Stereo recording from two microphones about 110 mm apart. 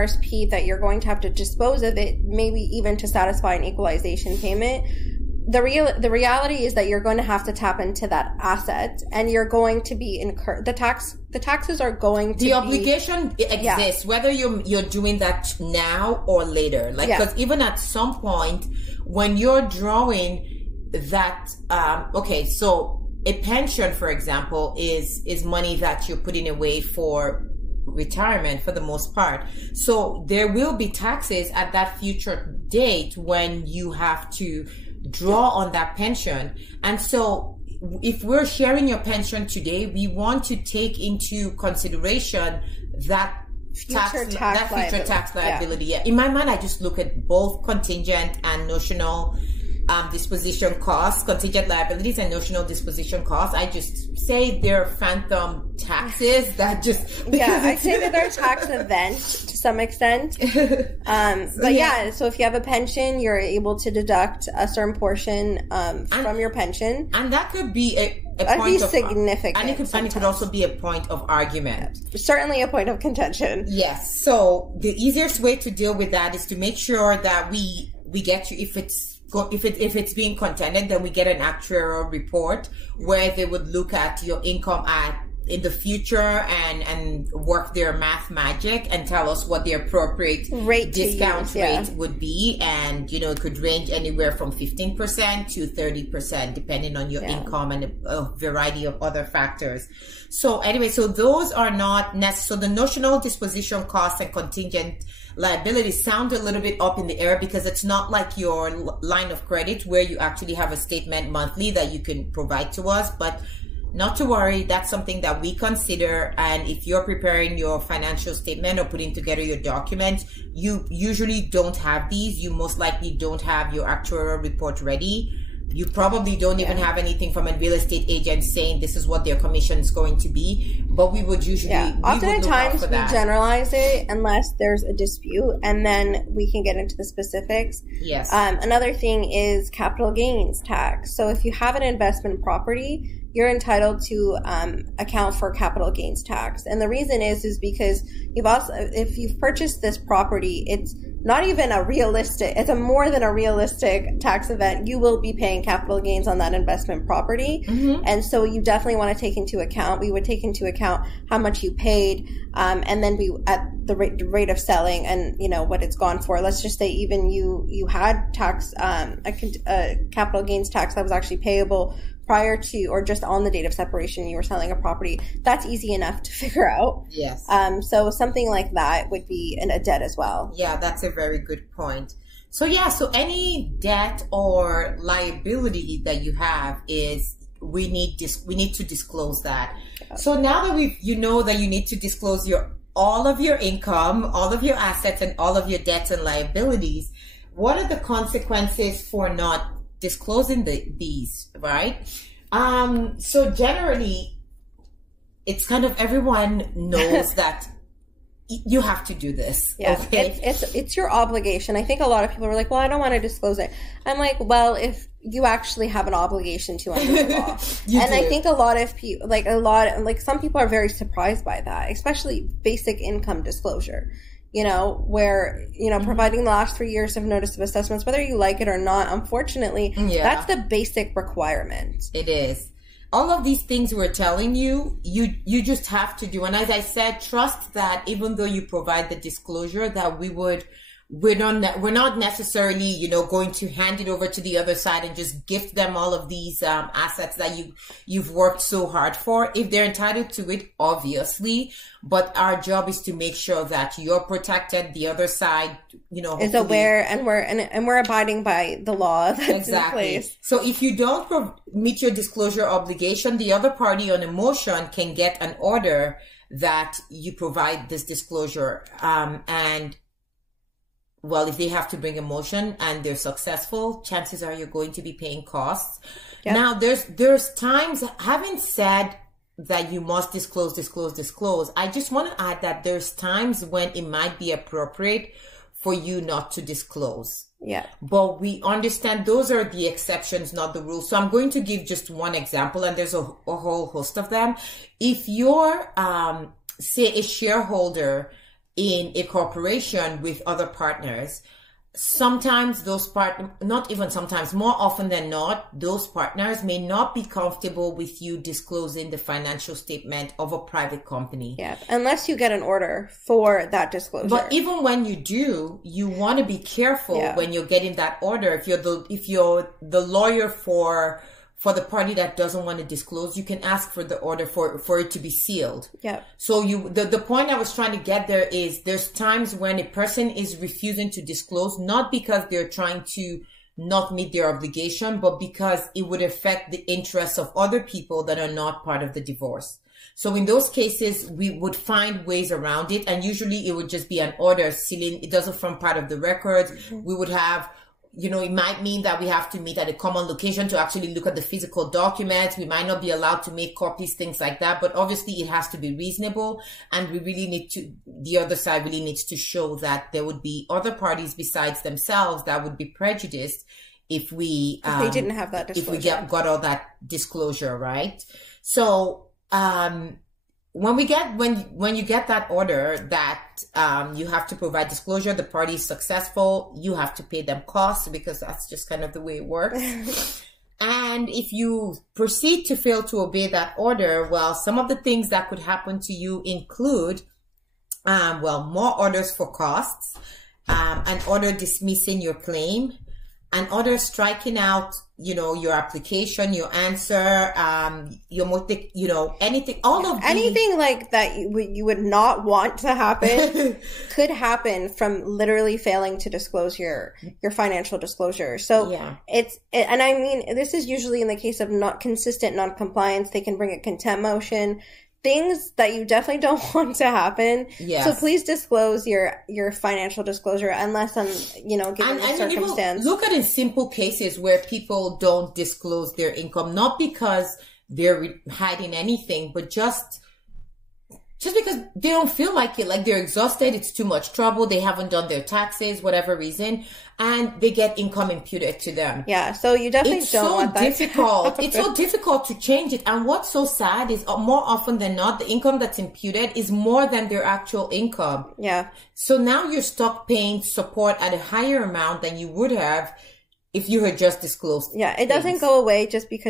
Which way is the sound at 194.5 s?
45° right (ahead or behind).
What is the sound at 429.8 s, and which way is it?
Speech, 40° right (ahead or behind).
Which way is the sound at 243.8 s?
45° right (ahead or behind).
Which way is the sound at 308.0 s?
30° right (ahead or behind).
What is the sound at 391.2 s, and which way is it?
A woman's voice, 30° right (ahead or behind).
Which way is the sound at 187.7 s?
40° right (ahead or behind).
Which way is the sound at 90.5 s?
Centre (ahead or behind).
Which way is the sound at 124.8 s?
45° right (ahead or behind).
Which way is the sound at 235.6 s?
45° right (ahead or behind).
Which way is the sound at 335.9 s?
45° right (ahead or behind).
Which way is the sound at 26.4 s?
45° right (ahead or behind).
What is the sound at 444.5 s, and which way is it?
Speech, 30° right (ahead or behind).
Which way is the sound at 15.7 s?
35° right (ahead or behind).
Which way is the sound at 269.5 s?
45° right (ahead or behind).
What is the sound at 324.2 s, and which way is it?
Speech, 30° right (ahead or behind).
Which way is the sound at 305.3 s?
40° right (ahead or behind).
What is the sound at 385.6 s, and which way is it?
Speech, 40° right (ahead or behind).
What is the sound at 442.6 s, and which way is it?
A woman's voice, 45° right (ahead or behind).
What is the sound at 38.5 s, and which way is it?
A woman's voice, 40° right (ahead or behind).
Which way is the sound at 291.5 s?
40° right (ahead or behind).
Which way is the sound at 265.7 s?
30° right (ahead or behind).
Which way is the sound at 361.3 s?
40° right (ahead or behind).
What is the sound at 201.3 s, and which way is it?
Speech, 45° right (ahead or behind).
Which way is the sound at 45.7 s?
40° right (ahead or behind).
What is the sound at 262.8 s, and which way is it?
Speech, 45° right (ahead or behind).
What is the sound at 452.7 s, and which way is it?
A woman's voice, 45° right (ahead or behind).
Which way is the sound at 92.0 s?
40° right (ahead or behind).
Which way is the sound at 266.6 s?
45° right (ahead or behind).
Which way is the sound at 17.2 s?
45° right (ahead or behind).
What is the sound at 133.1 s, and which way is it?
Speech, centre (ahead or behind).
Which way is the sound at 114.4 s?
40° right (ahead or behind).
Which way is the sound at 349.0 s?
40° right (ahead or behind).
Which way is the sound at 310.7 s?
45° right (ahead or behind).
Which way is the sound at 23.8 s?
45° right (ahead or behind).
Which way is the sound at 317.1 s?
Centre (ahead or behind).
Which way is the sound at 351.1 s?
40° right (ahead or behind).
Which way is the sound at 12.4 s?
45° right (ahead or behind).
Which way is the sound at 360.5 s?
40° right (ahead or behind).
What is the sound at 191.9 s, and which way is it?
Speech, 45° right (ahead or behind).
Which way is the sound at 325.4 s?
45° right (ahead or behind).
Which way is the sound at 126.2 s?
40° right (ahead or behind).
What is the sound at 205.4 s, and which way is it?
A woman's voice, 40° right (ahead or behind).